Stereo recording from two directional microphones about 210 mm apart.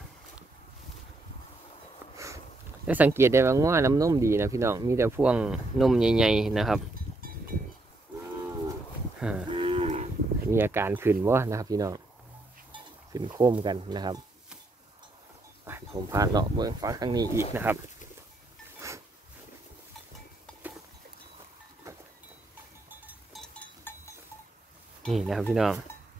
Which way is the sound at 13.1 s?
15° right (ahead or behind).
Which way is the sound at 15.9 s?
20° right (ahead or behind).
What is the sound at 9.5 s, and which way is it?
Cattle, 25° right (ahead or behind).